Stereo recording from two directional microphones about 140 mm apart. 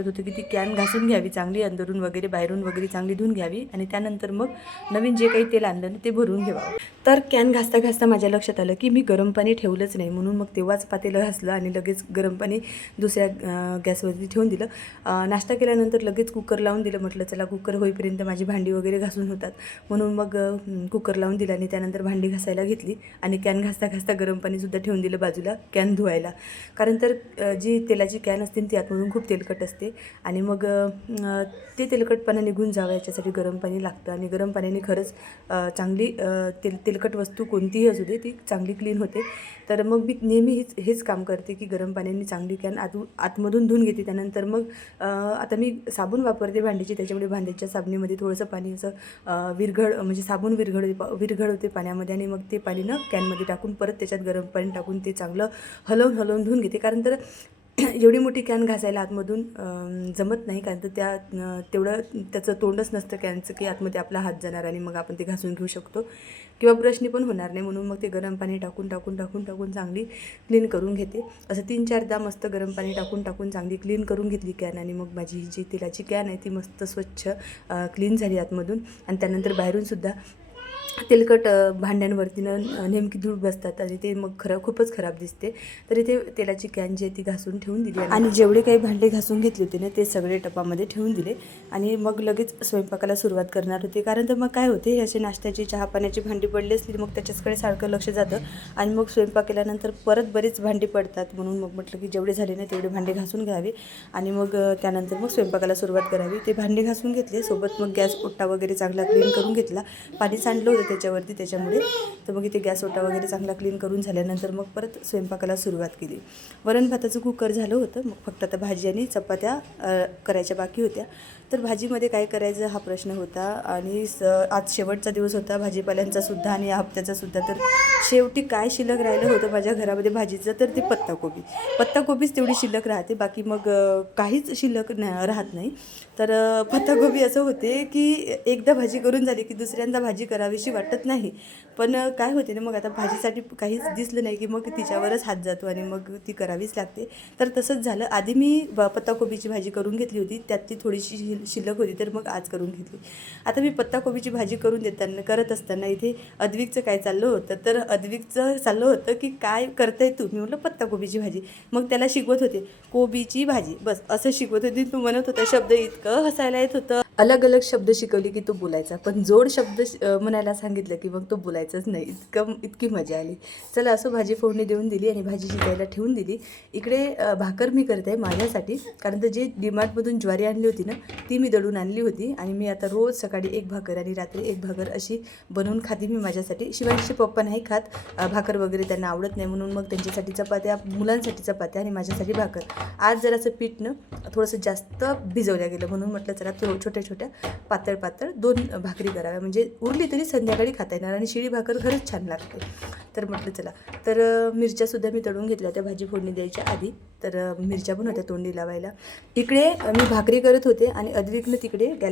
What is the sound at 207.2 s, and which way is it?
Speech, 20° left (ahead or behind).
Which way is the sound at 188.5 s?
25° left (ahead or behind).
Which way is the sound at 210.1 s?
30° left (ahead or behind).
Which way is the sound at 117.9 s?
10° left (ahead or behind).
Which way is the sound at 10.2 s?
30° left (ahead or behind).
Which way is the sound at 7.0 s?
40° left (ahead or behind).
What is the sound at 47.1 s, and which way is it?
A man's voice, 35° left (ahead or behind).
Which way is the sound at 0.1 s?
15° left (ahead or behind).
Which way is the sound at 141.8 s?
15° left (ahead or behind).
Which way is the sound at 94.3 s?
15° left (ahead or behind).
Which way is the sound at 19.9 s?
25° left (ahead or behind).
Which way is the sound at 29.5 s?
10° left (ahead or behind).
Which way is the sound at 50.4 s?
25° left (ahead or behind).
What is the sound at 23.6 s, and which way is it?
A woman's voice, 35° left (ahead or behind).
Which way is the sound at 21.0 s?
30° left (ahead or behind).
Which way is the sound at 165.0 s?
10° left (ahead or behind).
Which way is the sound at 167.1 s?
30° left (ahead or behind).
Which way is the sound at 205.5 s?
40° left (ahead or behind).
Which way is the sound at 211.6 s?
55° left (ahead or behind).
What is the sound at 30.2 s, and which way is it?
A woman's voice, 25° left (ahead or behind).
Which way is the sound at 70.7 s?
25° left (ahead or behind).